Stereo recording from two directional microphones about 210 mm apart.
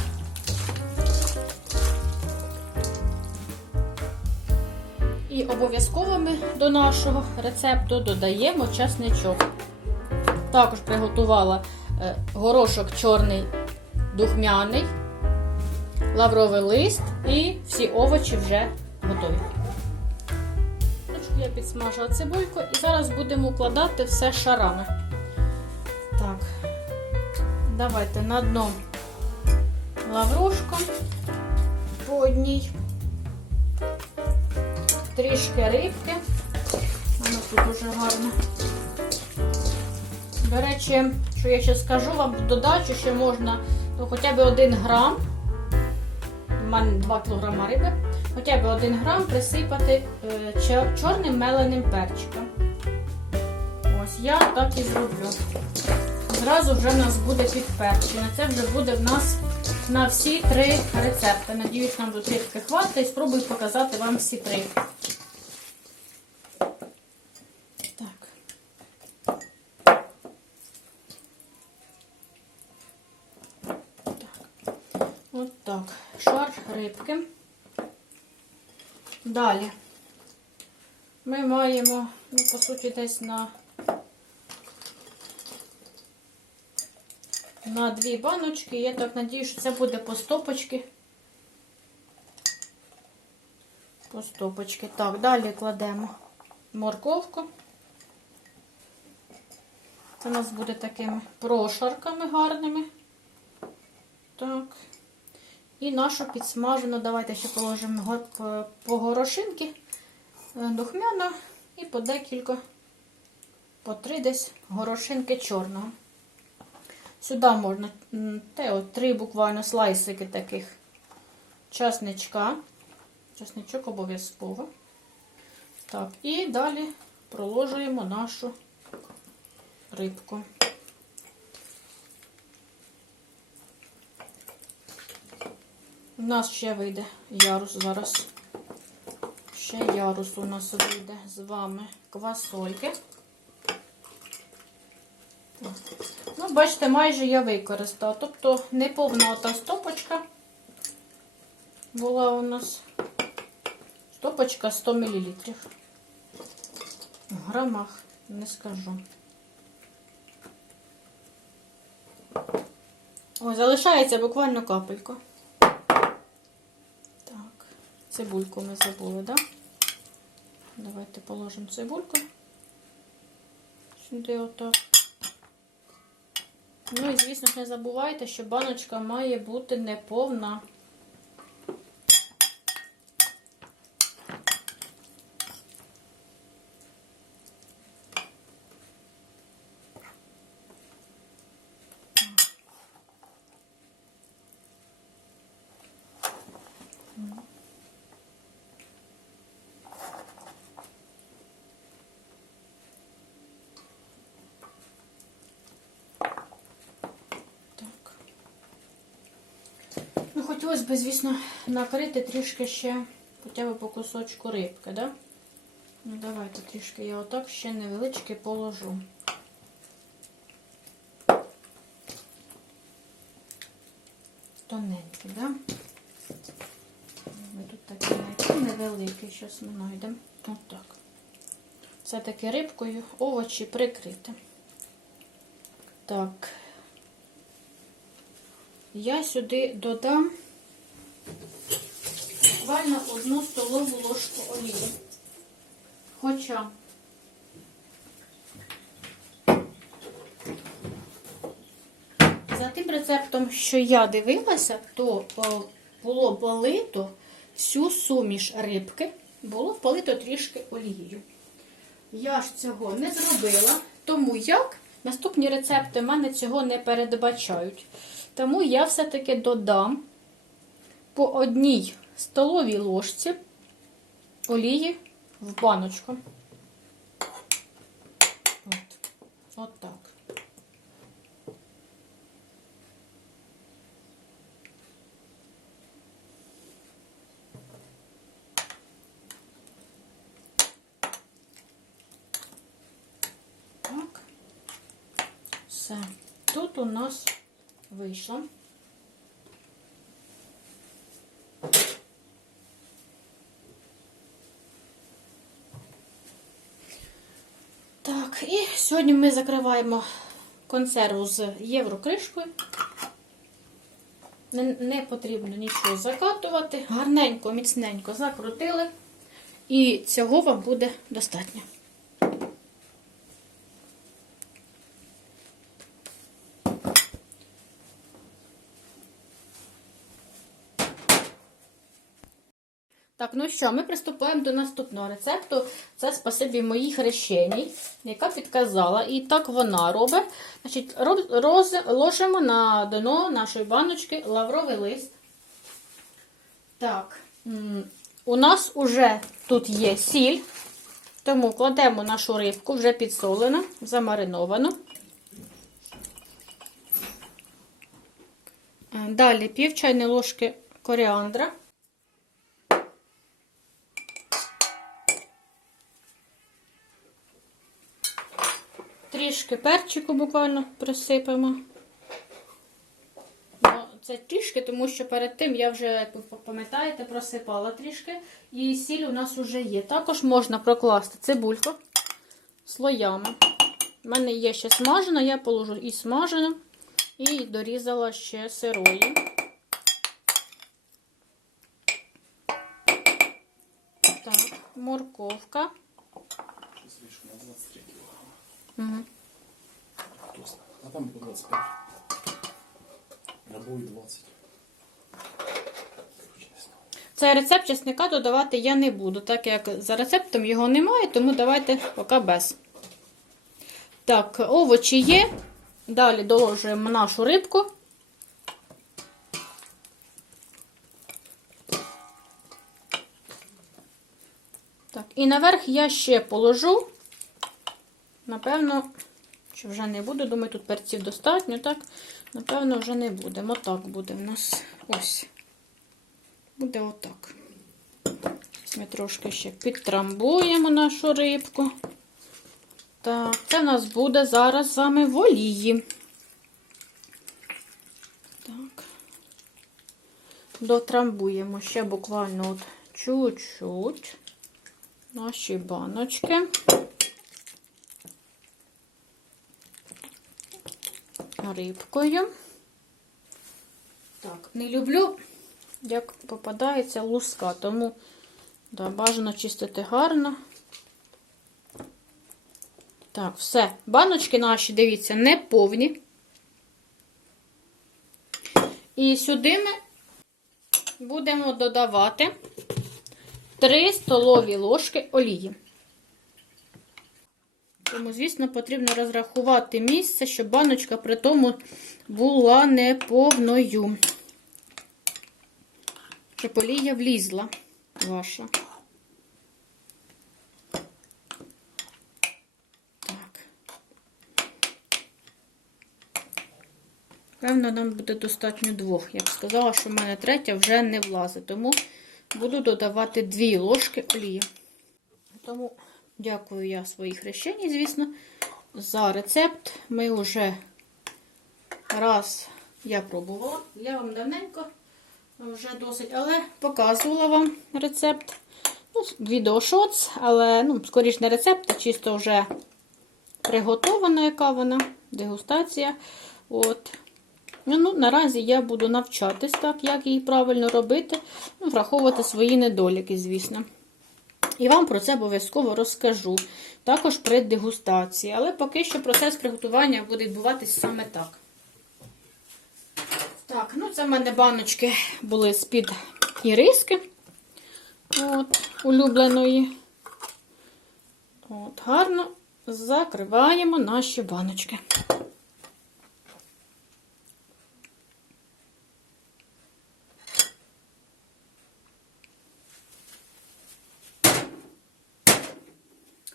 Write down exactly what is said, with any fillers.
І обов'язково ми до нашого рецепту додаємо часничок. Також приготувала горошок чорний духмяний, лавровий лист і всі овочі вже готові. Я підсмажила цибульку і зараз будемо укладати все шарами. Так, давайте на дно лаврушку по одній, трішки рибки, воно тут дуже гарно. До речі, що я ще скажу вам, в додачу ще можна ну, хоча б один грам, у мене два кілограми риби, хоча б один грам присипати е, чорним меленим перчиком. Ось я так і зроблю. Зразу вже в нас буде підперчено. Це вже буде в нас на всі три рецепти. Надіюсь, нам до трішки хватить і спробую показати вам всі три. От так, шар рибки. Далі ми маємо, ну, по суті, десь на, на дві баночки. Я так надію, що це буде по стопочки. По стопочки. Так, далі кладемо морковку. Це у нас буде такими прошарками гарними. Так. І нашу підсмажену, давайте ще положимо по горошинки духмяну і по декілька, по три десь горошинки чорного. Сюди можна те, от, три буквально слайсики таких часничка. Часничок обов'язково. Так, і далі проложуємо нашу рибку. У нас ще вийде ярус зараз. Ще ярус у нас вийде з вами квасольки. Ну, бачите, майже я використала. Тобто не повна та стопочка була у нас. Стопочка сто мілілітрів. В грамах не скажу. Ось, залишається буквально капельку. Цибульку ми забули, так? Да? Давайте положимо цибульку сюди отак. Ну і, звісно, не забувайте, що баночка має бути неповна. Хотілося б, звісно, накрити трішки ще хоча б по кусочку рибки, да? Ну, давайте трішки я отак ще невеличкий положу. Тоненький, да? Ми тут такий невеликий, зараз ми знайдемо. Отак. Все-таки рибкою овочі прикрити. Так. Я сюди додам буквально одну столову ложку олії. Хоча за тим рецептом, що я дивилася, то було полито всю суміш рибки, було полито трішки олією. Я ж цього не зробила, тому як наступні рецепти в мене цього не передбачають. Тому я все-таки додам по одній столовій ложці олії в баночку. От, от так. Так. Все. Тут у нас вийшло. Так, і сьогодні ми закриваємо консерву з єврокришкою. Не, не потрібно нічого закатувати. Гарненько, міцненько закрутили. І цього вам буде достатньо. Так, ну що, ми приступаємо до наступного рецепту. Це спасибі моїй хрещеній, яка підказала. І так вона робить. Значить, роз, ложимо на дно нашої баночки лавровий лист. Так, у нас вже тут є сіль, тому кладемо нашу рибку, вже підсолену, замариновану. Далі пів чайної ложки коріандра. Трішки перчику буквально присипемо. Це трішки, тому що перед тим я вже, пам'ятаєте, просипала трішки. І сіль у нас вже є. Також можна прокласти цибульку слоями. У мене є ще смажена, я положу і смажену, і дорізала ще сирої. Так, морковка. Угу. А там двадцять п'ять. Або і двадцять. Цей рецепт чесника додавати я не буду, так як за рецептом його немає, тому давайте поки без. Так, овочі є. Далі доложуємо нашу рибку. Так, і наверх я ще положу. Напевно, що вже не буду, думаю, тут перців достатньо, так? Напевно, вже не буде. Отак буде в нас. Ось. Буде отак. Ми трошки ще підтрамбуємо нашу рибку. Так, це в нас буде зараз з вами в олії. Так. Дотрамбуємо ще буквально от чуть-чуть наші баночки. Рибкою. Так, не люблю, як попадається луска, тому да, бажано чистити гарно. Так, все. Баночки наші, дивіться, не повні. І сюди ми будемо додавати три столові ложки олії. Тому, звісно, потрібно розрахувати місце, щоб баночка при тому була неповною. Щоб олія влізла ваша. Так. Певно, нам буде достатньо двох. Я б сказала, що в мене третя вже не влазить, тому буду додавати дві ложки олії. Тому дякую я своїй хрещеній, звісно, за рецепт. Ми вже раз я пробувала. Я вам давненько вже досить, але показувала вам рецепт. Ну, відеошоц, але, ну, скоріш не рецепт, а чисто вже приготована, яка вона, дегустація. От. Ну, наразі я буду навчатись, так, як її правильно робити, ну, враховувати свої недоліки, звісно. І вам про це обов'язково розкажу, також при дегустації. Але поки що процес приготування буде відбуватись саме так. Так, ну це в мене баночки були з-під іриски, от, улюбленої. От, гарно закриваємо наші баночки.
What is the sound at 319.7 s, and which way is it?
Cutlery, 25° right (ahead or behind).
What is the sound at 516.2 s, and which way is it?
Speech, 30° left (ahead or behind).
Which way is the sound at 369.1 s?
30° left (ahead or behind).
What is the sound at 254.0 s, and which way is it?
Speech, 40° right (ahead or behind).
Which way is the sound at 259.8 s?
45° right (ahead or behind).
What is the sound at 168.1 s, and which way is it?
Speech, 20° right (ahead or behind).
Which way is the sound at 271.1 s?
20° right (ahead or behind).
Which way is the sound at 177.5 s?
20° right (ahead or behind).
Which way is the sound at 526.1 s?
50° left (ahead or behind).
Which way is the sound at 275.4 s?
20° right (ahead or behind).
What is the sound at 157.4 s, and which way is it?
Speech, 15° right (ahead or behind).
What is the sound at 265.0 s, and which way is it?
Speech, 30° right (ahead or behind).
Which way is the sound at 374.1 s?
40° left (ahead or behind).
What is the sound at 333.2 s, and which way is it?
Speech, 5° left (ahead or behind).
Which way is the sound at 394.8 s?
20° left (ahead or behind).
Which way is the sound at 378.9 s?
35° left (ahead or behind).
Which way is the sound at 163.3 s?
20° right (ahead or behind).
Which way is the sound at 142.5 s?
5° right (ahead or behind).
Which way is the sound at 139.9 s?
20° right (ahead or behind).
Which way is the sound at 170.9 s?
25° right (ahead or behind).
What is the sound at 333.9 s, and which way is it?
Speech, 40° left (ahead or behind).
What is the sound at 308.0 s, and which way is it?
A woman's voice, 25° right (ahead or behind).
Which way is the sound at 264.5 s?
45° right (ahead or behind).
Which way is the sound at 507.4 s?
50° left (ahead or behind).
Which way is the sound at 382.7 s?
25° left (ahead or behind).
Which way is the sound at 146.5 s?
5° right (ahead or behind).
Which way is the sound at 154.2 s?
20° right (ahead or behind).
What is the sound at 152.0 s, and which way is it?
Speech, 20° right (ahead or behind).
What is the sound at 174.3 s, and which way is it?
Speech, 25° right (ahead or behind).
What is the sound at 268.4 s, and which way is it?
A woman's voice, 25° right (ahead or behind).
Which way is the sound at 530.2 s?
25° left (ahead or behind).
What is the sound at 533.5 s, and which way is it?
Speech, 25° left (ahead or behind).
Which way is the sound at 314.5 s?
25° right (ahead or behind).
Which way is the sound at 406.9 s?
25° left (ahead or behind).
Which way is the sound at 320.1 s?
45° right (ahead or behind).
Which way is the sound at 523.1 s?
45° left (ahead or behind).